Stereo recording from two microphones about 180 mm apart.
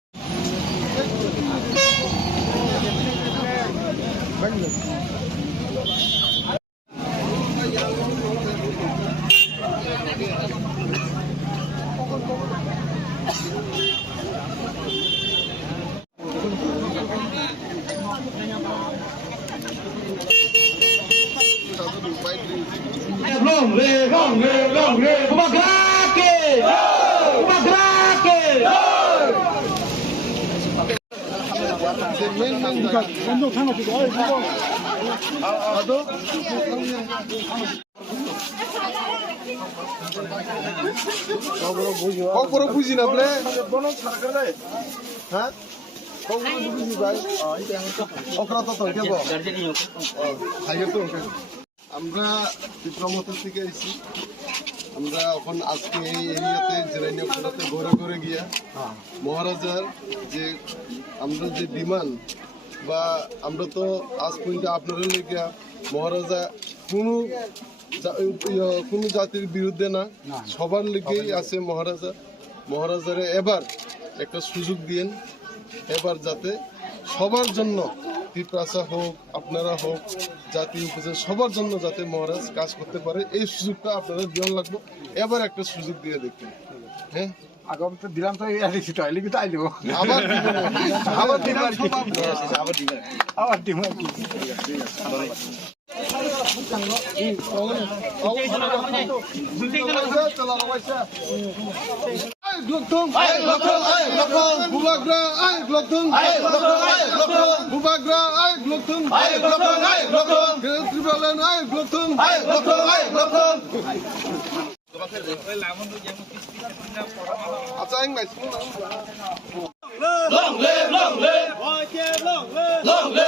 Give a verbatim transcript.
Vamos, vamos, vamos, uma craque! Uma craque! কখনো বুঝি না বলে হ্যাঁ কখনো বুঝি ভাই ওকরা তো তো কেবো আগে তো আমরা বিক্রমপুর থেকে এসেছি আমরা এখন আজকে এই এরিয়াতে জেরাইনিয়াতে ঘুরে ঘুরে গিয়া মহারাজার যে আমরা যে ডিমান্ড বা আমরা তো আজ পর্যন্ত আপনাদের লেগে মহারাজা কোনো কোনো জাতির বিরুদ্ধে না সবার লেগেই আছে মহারাজা মহারাজারে এবার একটা সুযোগ দিয়েন এবার যাতে সবার জন্য ত্রিপ্রাসা হোক আপনারা হোক জাতি উপজেলা সবার জন্য যাতে মহারাজ কাজ করতে পারে এই সুযোগটা আপনারা দেওয়া লাগবে এবার একটা সুযোগ দিয়ে দেখবেন হ্যাঁ আগাম তো দিলাম তো এলিছি তো এলিছি তো আইলো আবার আবার দিলাম আবার দিলাম আবার দিলাম ঠিক আছে ঠিক আছে Glokdong, ay glokdong, ay glokdong, bubagra, ay glokdong, ay glokdong, ay glokdong, bubagra, ay glokdong, ay glokdong, ay glokdong, Tribalen, ay glokdong, ay glokdong, ay glokdong. Acha anh mày xuống. Long live, long live, long live.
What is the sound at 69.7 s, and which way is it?
Speech, 20° left (ahead or behind).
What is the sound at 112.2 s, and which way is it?
Speech, 20° left (ahead or behind).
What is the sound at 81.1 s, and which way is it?
Speech, 25° left (ahead or behind).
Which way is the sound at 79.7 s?
45° left (ahead or behind).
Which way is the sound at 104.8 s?
5° left (ahead or behind).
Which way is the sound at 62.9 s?
20° left (ahead or behind).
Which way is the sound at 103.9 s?
35° left (ahead or behind).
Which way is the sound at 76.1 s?
25° left (ahead or behind).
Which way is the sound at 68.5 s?
20° left (ahead or behind).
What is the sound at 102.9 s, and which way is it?
Battle cry, centre (ahead or behind).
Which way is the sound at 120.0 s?
20° left (ahead or behind).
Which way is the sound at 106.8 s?
35° left (ahead or behind).